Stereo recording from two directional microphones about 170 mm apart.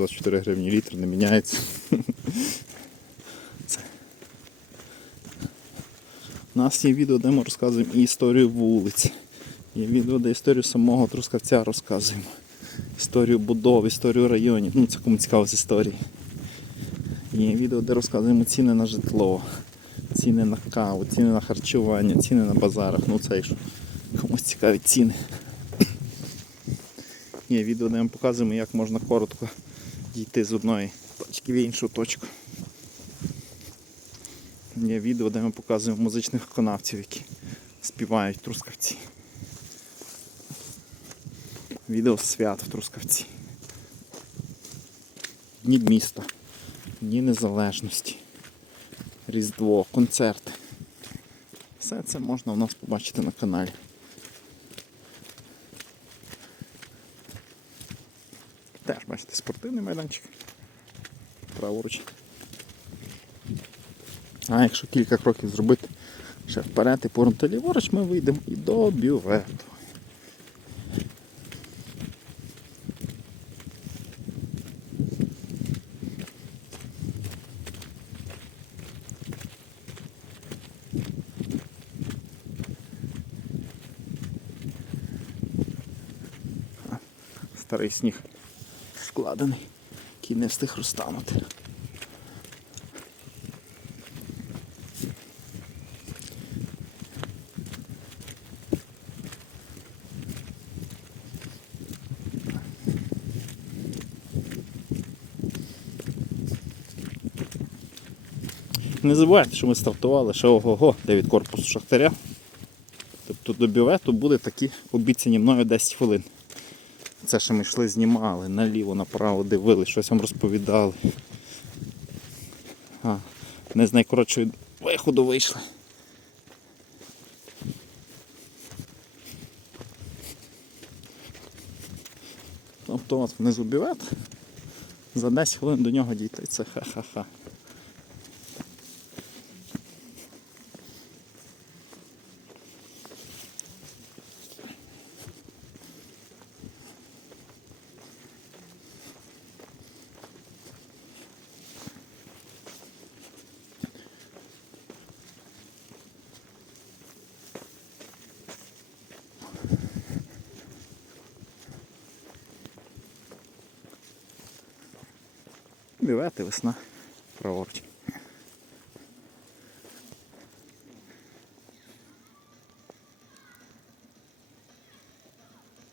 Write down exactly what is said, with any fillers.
двадцять чотири гривні літр, не міняється. Це. У нас є відео, де ми розказуємо і історію вулиці. Є відео, де історію самого Трускавця розказуємо. Історію будов, історію районів. Ну, це кому цікаво з історії. Є відео, де розказуємо ціни на житло, ціни на каву, ціни на харчування, ціни на базарах. Ну це якщо комусь цікаві ціни. Є відео, де ми показуємо, як можна коротко дійти з одної точки в іншу точку. Є відео, де ми показуємо музичних виконавців, які співають в Трускавці. Відео свят в Трускавці. Дні міста, Дні Незалежності, Різдво, концерти. Все це можна у нас побачити на каналі. Теж, бачите, спортивний майданчик. Праворуч. А якщо кілька кроків зробити ще вперед і повернути ліворуч, ми вийдемо і до бювету. Старий сніг складений, який не встиг розтанути. Не забувайте, що ми стартували ще ого-го, де від корпусу Шахтаря. Тобто до бювету буде такі обіцяні мною десять хвилин. Це що ми йшли, знімали, наліво, направо дивились, щось вам розповідали. А, не з найкоротшого виходу вийшли. Тобто от внизу бювет, за десять хвилин до нього дійти, це ха-ха-ха. Бювети, весна, праворуч.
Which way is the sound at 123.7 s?
50° left (ahead or behind).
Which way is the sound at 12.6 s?
20° left (ahead or behind).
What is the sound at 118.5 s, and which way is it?
Speech, 40° left (ahead or behind).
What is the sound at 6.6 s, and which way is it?
Speech, 45° left (ahead or behind).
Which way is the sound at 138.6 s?
Centre (ahead or behind).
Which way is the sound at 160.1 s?
10° left (ahead or behind).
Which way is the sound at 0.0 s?
45° left (ahead or behind).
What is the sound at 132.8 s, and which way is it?
Speech, 30° left (ahead or behind).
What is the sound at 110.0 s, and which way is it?
Speech, 35° left (ahead or behind).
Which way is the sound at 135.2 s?
25° left (ahead or behind).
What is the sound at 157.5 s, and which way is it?
Walk, 10° left (ahead or behind).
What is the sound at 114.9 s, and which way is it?
Speech, 45° left (ahead or behind).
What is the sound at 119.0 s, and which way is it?
Speech, 15° left (ahead or behind).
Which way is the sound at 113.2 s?
45° left (ahead or behind).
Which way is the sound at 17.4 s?
35° left (ahead or behind).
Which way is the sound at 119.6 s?
45° left (ahead or behind).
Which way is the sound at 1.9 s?
40° left (ahead or behind).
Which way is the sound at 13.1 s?
40° left (ahead or behind).